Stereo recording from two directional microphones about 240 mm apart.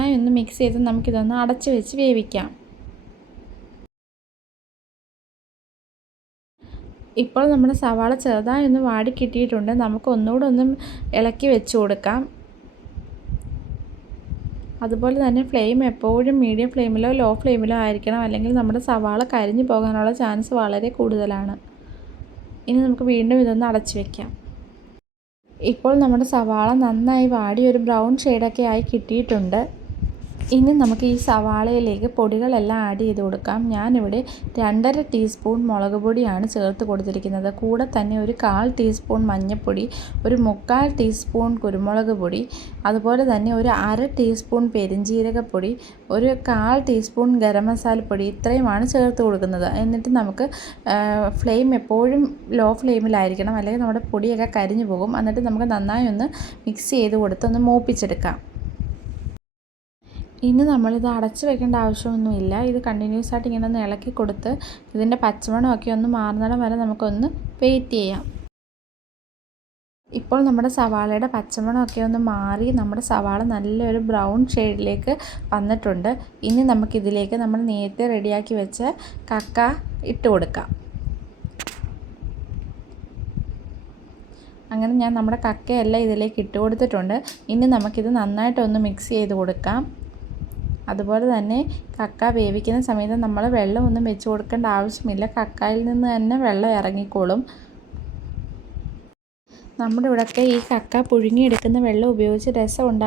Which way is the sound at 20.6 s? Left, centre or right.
Right.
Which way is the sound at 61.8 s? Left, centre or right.
Centre.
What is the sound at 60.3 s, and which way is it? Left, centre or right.
A woman's voice, right.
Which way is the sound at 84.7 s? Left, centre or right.
Centre.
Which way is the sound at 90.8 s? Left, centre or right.
Centre.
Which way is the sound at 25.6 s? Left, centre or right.
Right.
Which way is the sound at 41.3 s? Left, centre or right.
Centre.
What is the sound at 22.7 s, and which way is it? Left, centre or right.
A woman's voice, right.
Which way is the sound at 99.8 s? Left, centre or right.
Centre.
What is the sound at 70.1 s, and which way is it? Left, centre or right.
A woman's voice, centre.